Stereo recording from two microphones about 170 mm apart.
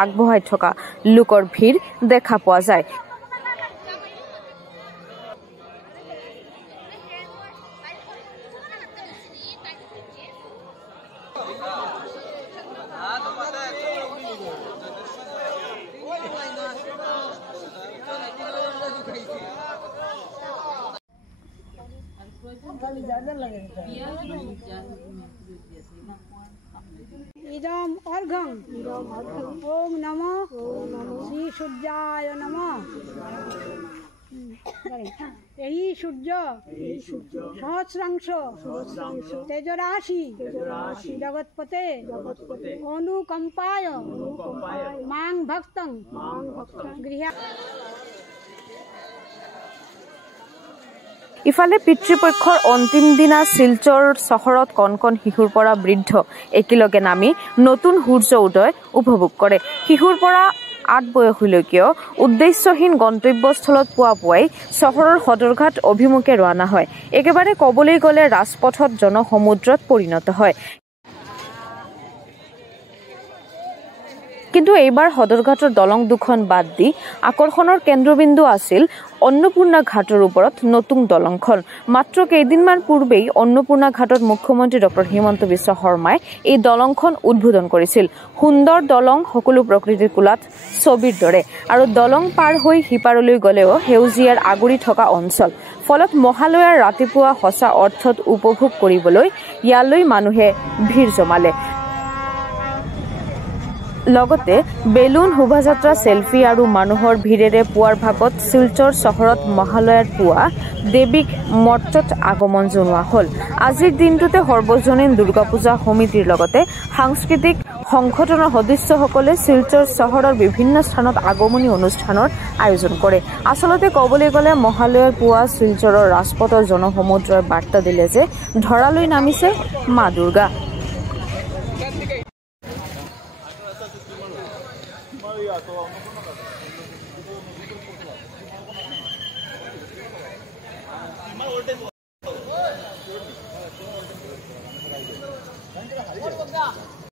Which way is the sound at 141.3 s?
50° right (ahead or behind).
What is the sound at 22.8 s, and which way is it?
A woman's voice, 40° left (ahead or behind).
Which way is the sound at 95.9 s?
5° right (ahead or behind).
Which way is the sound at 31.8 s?
40° left (ahead or behind).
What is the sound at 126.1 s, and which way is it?
Speech, 20° right (ahead or behind).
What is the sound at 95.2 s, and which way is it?
Speech, 15° right (ahead or behind).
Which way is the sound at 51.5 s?
Centre (ahead or behind).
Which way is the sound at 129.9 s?
5° right (ahead or behind).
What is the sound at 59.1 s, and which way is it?
Speech, 20° right (ahead or behind).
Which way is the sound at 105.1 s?
5° right (ahead or behind).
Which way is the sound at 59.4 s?
Centre (ahead or behind).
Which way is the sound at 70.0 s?
Centre (ahead or behind).